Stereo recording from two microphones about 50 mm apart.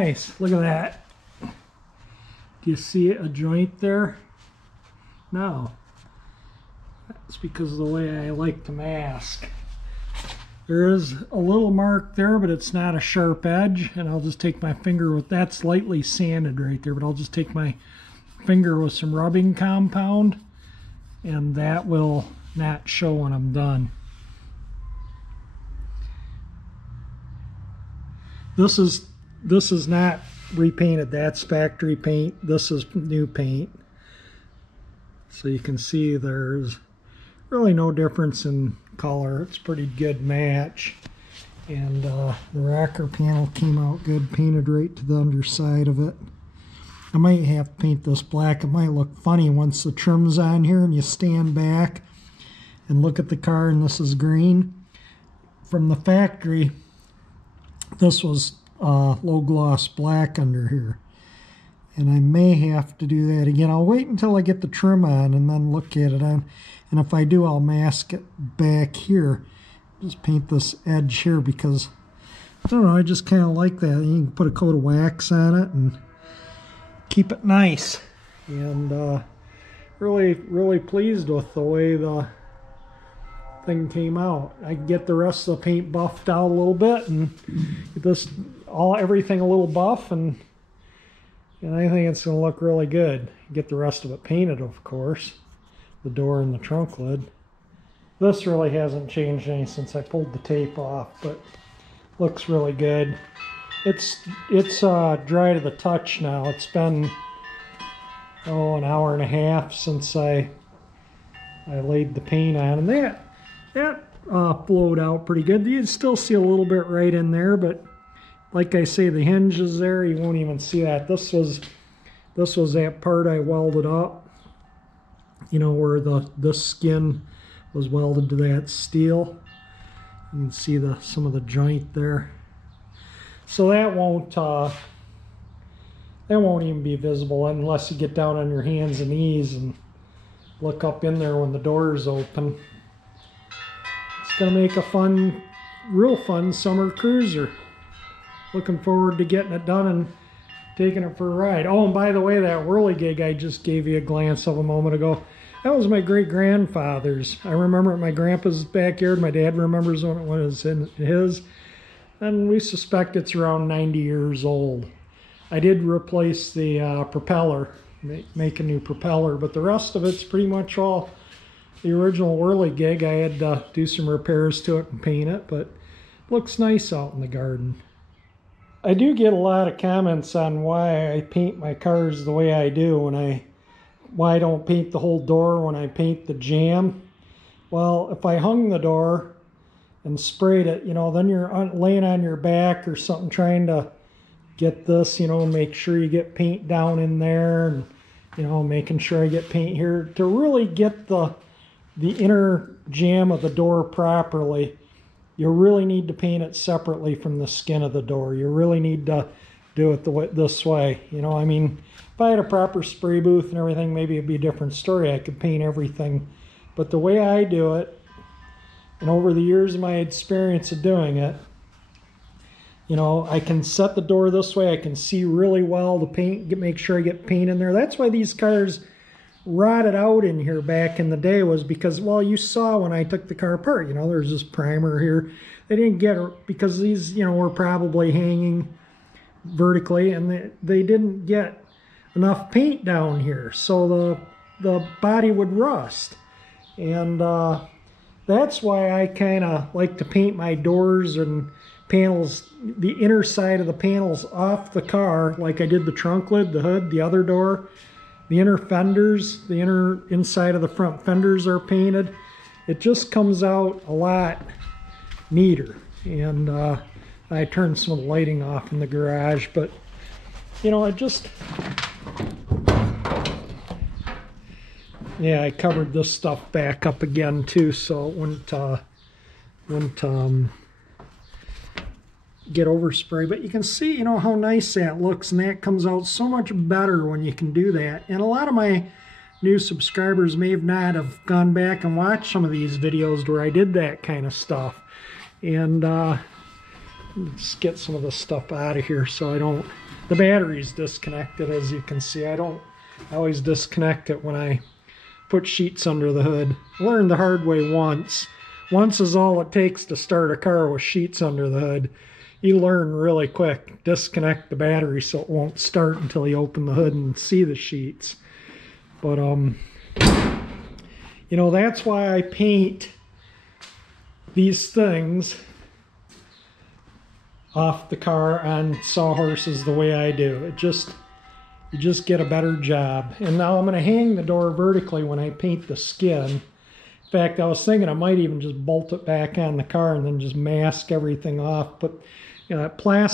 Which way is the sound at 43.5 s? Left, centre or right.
Right.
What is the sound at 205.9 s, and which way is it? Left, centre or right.
Speech, left.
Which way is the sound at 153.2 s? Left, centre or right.
Right.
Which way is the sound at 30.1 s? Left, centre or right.
Centre.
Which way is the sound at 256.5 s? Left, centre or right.
Centre.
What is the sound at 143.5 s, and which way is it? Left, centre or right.
Bell, right.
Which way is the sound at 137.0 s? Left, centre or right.
Right.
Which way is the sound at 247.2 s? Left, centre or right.
Left.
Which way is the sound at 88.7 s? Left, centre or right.
Centre.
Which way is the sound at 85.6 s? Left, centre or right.
Right.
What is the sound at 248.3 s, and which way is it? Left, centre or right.
Speech, left.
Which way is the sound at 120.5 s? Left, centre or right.
Left.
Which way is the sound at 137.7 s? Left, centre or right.
Right.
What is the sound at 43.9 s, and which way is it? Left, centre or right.
Speech, centre.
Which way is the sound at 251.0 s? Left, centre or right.
Left.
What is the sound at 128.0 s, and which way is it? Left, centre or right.
Speech, right.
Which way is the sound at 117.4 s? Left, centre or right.
Right.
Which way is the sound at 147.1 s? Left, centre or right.
Right.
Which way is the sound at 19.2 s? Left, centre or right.
Right.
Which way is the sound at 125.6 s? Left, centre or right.
Right.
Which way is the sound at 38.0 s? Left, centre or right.
Right.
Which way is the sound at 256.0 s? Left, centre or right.
Centre.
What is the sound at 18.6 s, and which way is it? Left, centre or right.
Speech, right.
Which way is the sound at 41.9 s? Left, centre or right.
Centre.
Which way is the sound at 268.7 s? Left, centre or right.
Centre.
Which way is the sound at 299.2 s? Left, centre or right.
Centre.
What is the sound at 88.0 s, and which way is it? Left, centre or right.
Speech, left.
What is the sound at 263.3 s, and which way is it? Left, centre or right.
Speech, left.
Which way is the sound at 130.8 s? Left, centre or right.
Right.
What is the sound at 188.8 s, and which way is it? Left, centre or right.
Speech, left.